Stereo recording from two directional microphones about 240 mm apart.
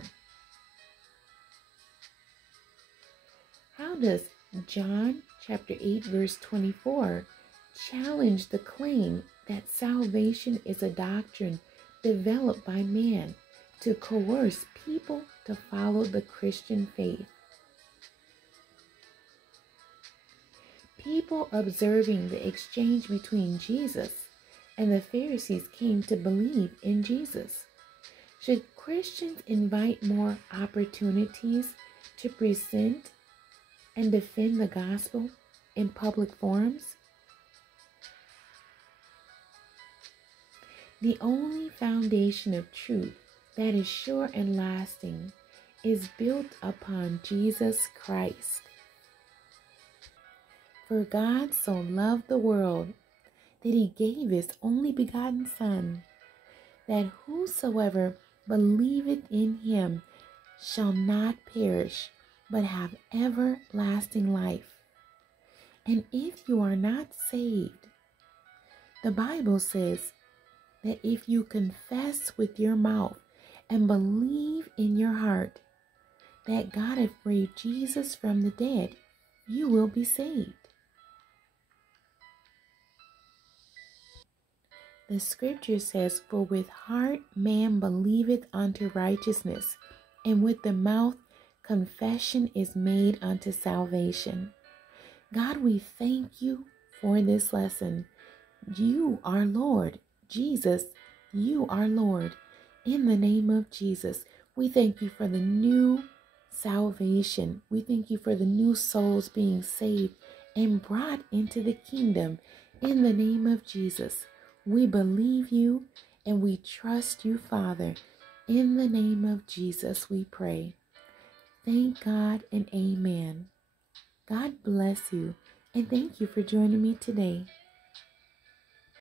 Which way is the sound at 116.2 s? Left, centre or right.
Centre.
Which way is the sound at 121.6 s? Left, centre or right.
Centre.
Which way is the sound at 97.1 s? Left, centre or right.
Centre.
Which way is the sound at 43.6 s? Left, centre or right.
Centre.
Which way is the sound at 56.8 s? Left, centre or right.
Centre.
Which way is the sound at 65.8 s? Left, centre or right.
Centre.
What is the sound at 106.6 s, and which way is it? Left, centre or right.
Speech, centre.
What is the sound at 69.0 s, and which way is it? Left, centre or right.
Speech, centre.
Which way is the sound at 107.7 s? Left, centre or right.
Centre.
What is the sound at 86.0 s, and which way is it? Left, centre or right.
Speech, centre.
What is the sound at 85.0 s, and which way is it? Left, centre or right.
Speech, centre.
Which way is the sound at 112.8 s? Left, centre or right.
Centre.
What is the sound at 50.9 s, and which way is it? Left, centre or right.
Speech, centre.